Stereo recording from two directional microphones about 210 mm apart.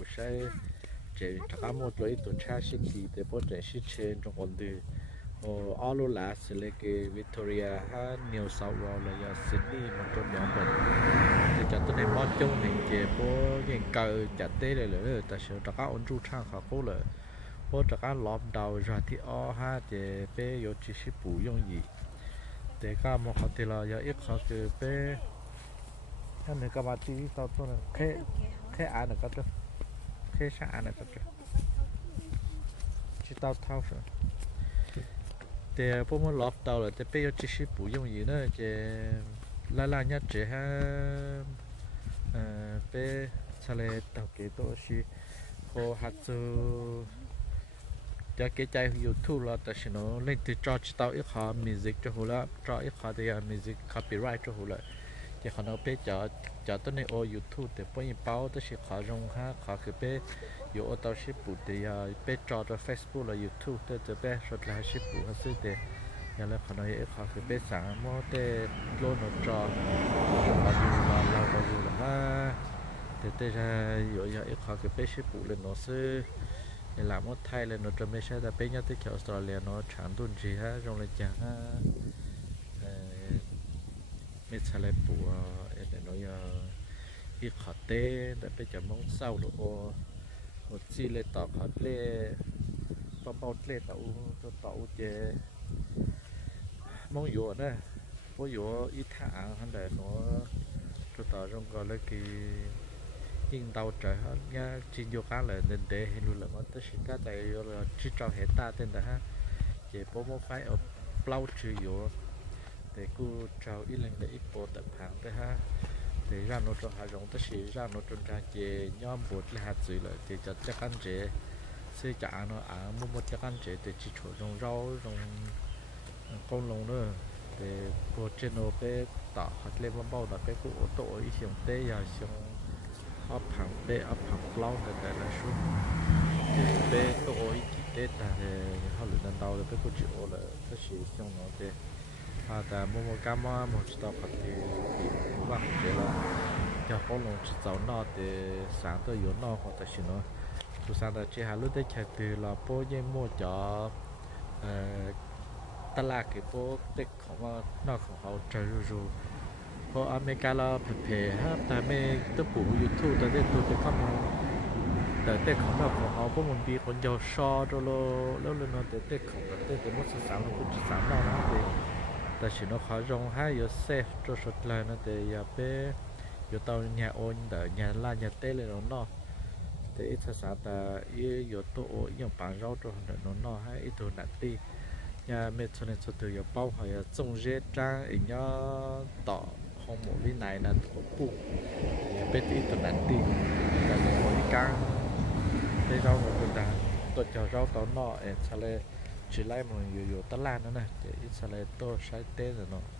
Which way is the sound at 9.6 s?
55° left (ahead or behind).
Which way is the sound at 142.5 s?
5° right (ahead or behind).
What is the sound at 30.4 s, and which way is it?
Speech, 10° left (ahead or behind).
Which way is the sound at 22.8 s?
5° left (ahead or behind).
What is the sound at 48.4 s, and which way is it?
Speech, 5° left (ahead or behind).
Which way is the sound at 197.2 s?
5° left (ahead or behind).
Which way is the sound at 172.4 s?
5° left (ahead or behind).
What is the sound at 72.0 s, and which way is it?
Speech, centre (ahead or behind).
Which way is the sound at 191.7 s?
40° right (ahead or behind).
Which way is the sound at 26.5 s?
10° left (ahead or behind).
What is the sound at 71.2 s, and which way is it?
Speech, 50° left (ahead or behind).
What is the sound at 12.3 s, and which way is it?
Speech, 25° right (ahead or behind).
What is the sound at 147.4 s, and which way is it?
Speech, 5° right (ahead or behind).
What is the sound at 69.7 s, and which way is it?
Speech, 35° right (ahead or behind).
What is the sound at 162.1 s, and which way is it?
Speech, 55° right (ahead or behind).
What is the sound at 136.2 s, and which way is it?
Vehicle, 35° left (ahead or behind).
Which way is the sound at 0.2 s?
5° left (ahead or behind).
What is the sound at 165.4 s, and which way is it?
Speech, 10° left (ahead or behind).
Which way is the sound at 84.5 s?
Centre (ahead or behind).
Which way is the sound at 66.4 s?
5° left (ahead or behind).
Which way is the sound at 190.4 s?
Centre (ahead or behind).